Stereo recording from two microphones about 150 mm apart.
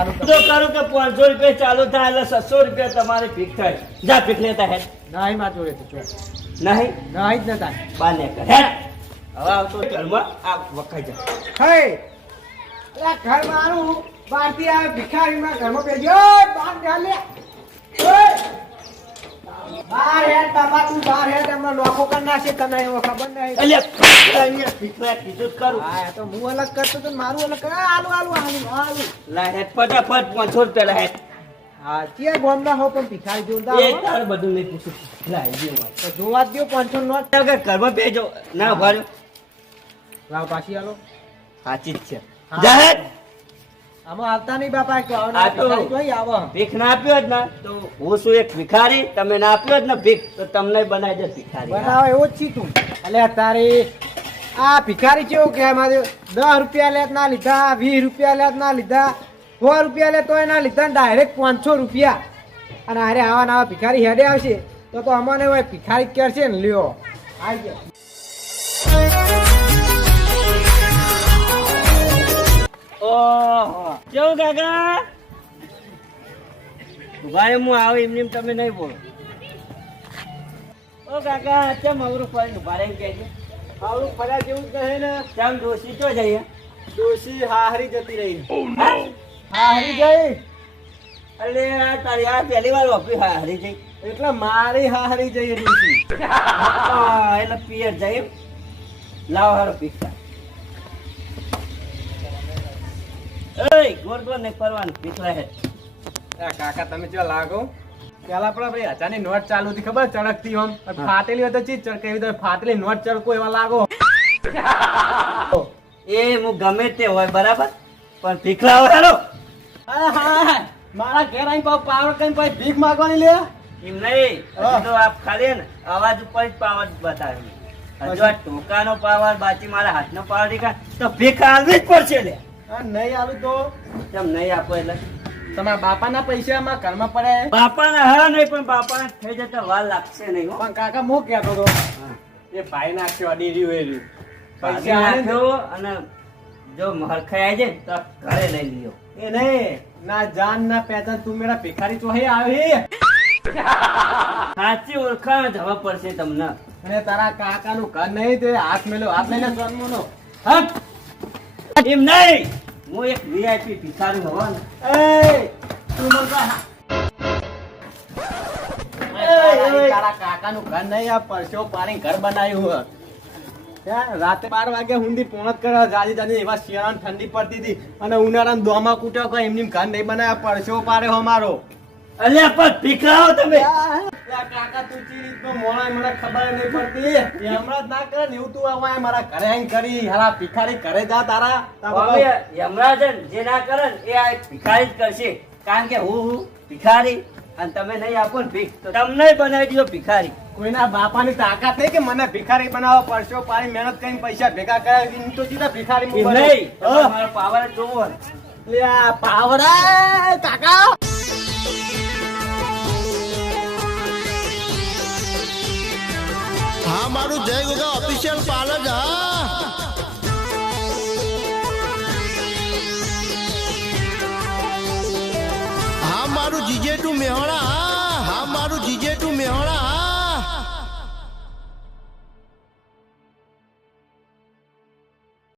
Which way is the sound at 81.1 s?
10° right (ahead or behind).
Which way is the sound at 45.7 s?
5° right (ahead or behind).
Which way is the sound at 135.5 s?
10° right (ahead or behind).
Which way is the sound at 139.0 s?
30° right (ahead or behind).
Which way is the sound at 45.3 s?
15° left (ahead or behind).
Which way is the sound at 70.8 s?
Centre (ahead or behind).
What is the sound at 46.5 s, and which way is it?
A man's voice, 20° left (ahead or behind).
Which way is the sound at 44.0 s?
Centre (ahead or behind).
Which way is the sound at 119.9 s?
20° left (ahead or behind).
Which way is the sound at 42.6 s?
20° left (ahead or behind).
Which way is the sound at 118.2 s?
10° left (ahead or behind).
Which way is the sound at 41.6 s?
15° left (ahead or behind).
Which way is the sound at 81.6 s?
30° right (ahead or behind).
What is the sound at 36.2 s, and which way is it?
Speech, centre (ahead or behind).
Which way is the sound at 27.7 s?
5° right (ahead or behind).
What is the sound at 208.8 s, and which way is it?
Speech, 20° left (ahead or behind).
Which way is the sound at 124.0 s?
5° right (ahead or behind).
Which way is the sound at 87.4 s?
10° left (ahead or behind).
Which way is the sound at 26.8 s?
15° left (ahead or behind).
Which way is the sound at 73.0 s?
5° left (ahead or behind).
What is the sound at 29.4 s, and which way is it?
A man's voice, 10° left (ahead or behind).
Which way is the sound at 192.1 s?
10° right (ahead or behind).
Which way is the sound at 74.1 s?
Centre (ahead or behind).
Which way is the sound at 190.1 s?
20° left (ahead or behind).